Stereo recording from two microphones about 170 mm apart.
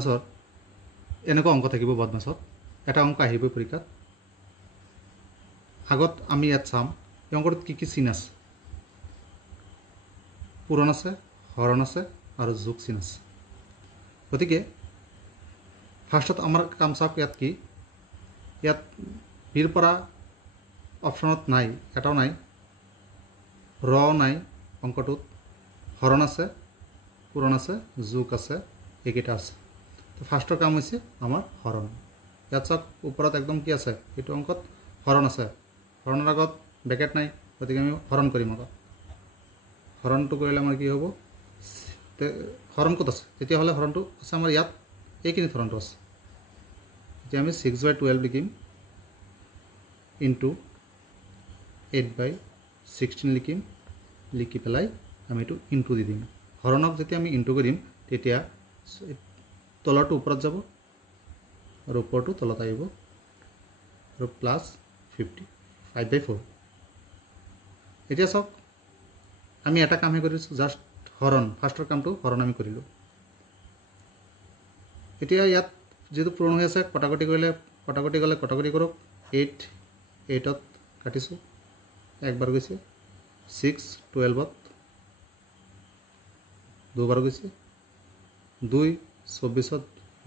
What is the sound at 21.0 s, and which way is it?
Speech, 65° right (ahead or behind).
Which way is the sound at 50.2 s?
65° right (ahead or behind).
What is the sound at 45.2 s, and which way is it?
Speech, 65° right (ahead or behind).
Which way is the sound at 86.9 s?
65° right (ahead or behind).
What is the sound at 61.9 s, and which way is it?
Speech, 60° right (ahead or behind).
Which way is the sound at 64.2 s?
65° right (ahead or behind).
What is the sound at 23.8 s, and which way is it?
Speech, 65° right (ahead or behind).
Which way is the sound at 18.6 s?
65° right (ahead or behind).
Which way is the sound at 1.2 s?
60° right (ahead or behind).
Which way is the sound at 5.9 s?
60° right (ahead or behind).